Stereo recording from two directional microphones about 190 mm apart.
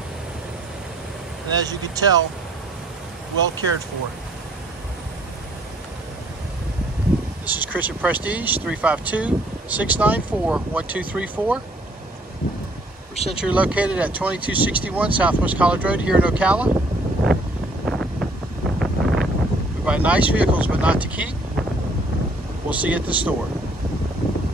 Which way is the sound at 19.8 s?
5° right (ahead or behind).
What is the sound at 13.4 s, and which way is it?
Speech, 5° right (ahead or behind).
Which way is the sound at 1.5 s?
20° right (ahead or behind).